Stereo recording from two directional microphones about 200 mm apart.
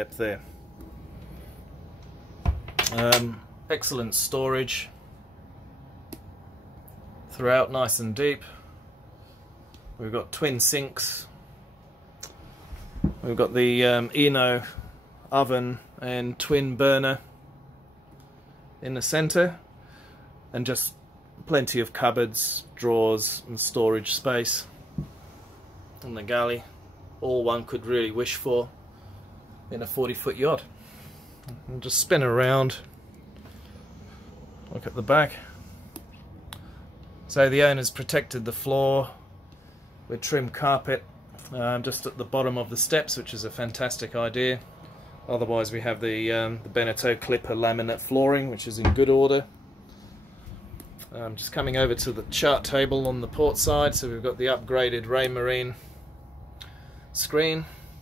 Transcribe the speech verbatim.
up there. Um, excellent storage throughout, nice and deep. We've got twin sinks. We've got the um, Eno oven and twin burner in the centre, and just plenty of cupboards, drawers and storage space in the galley. All one could really wish for in a forty foot yacht. And just spin around, look at the back. So the owners protected the floor with trim carpet um, just at the bottom of the steps, which is a fantastic idea. Otherwise we have the, um, the Beneteau Clipper laminate flooring, which is in good order. Um, just coming over to the chart table on the port side, so we've got the upgraded Raymarine screen,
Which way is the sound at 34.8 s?
5° left (ahead or behind).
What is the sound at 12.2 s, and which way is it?
Vehicle, 15° right (ahead or behind).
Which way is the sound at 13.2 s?
10° right (ahead or behind).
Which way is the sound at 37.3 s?
5° right (ahead or behind).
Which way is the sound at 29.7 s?
15° right (ahead or behind).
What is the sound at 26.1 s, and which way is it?
Speech, centre (ahead or behind).